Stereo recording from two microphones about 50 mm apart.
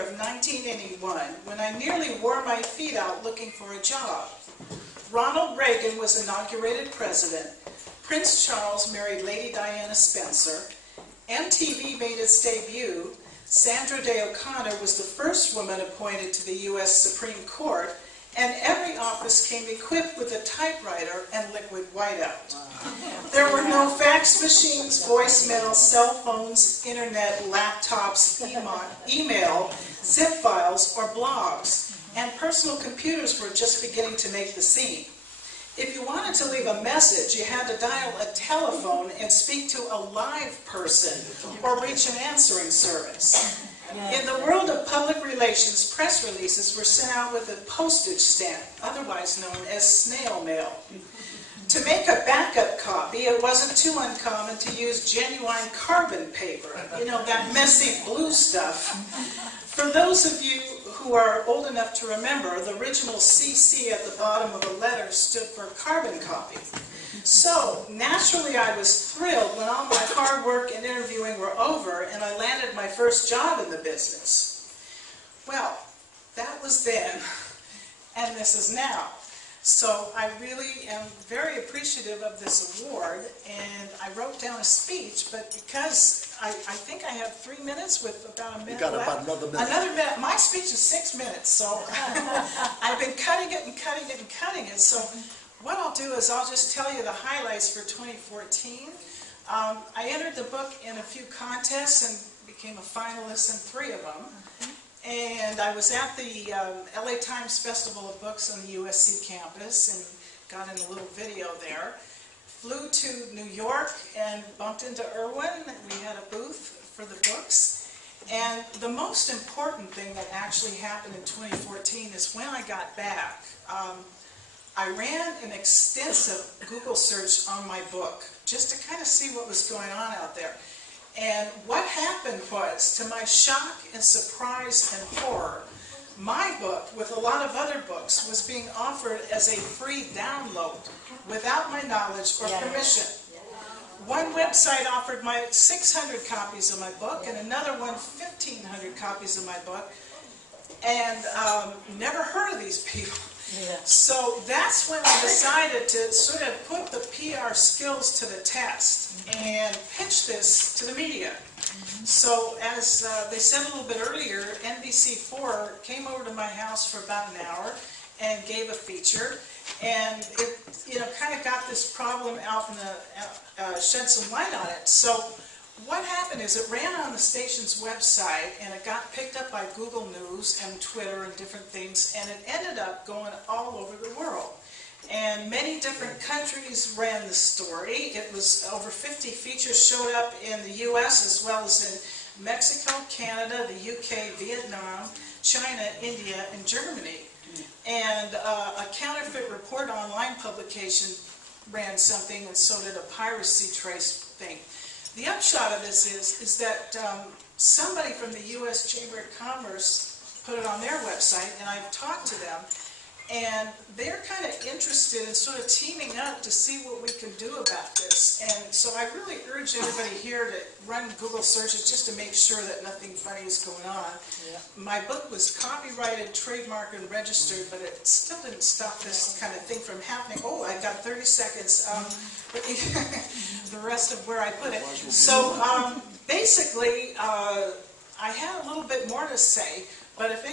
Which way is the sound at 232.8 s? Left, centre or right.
Left.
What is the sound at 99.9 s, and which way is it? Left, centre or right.
A woman's voice, centre.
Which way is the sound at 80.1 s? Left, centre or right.
Centre.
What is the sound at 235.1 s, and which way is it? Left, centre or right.
A woman's voice, left.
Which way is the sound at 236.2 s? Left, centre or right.
Centre.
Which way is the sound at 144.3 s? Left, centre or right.
Centre.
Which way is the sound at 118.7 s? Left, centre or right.
Centre.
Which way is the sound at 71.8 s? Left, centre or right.
Centre.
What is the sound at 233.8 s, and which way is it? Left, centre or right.
Speech, centre.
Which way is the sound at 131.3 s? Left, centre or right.
Left.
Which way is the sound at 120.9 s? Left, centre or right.
Centre.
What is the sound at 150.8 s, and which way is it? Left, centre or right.
A woman's voice, centre.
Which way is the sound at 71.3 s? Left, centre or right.
Centre.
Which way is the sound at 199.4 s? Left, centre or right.
Centre.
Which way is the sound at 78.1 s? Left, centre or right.
Centre.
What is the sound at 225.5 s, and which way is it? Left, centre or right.
Speech, centre.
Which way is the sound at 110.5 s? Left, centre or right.
Centre.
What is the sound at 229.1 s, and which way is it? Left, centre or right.
Speech, centre.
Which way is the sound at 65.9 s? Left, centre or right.
Centre.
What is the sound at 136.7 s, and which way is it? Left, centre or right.
Speech, left.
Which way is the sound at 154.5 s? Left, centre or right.
Centre.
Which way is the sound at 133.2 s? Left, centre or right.
Centre.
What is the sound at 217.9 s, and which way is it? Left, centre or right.
Dishes, centre.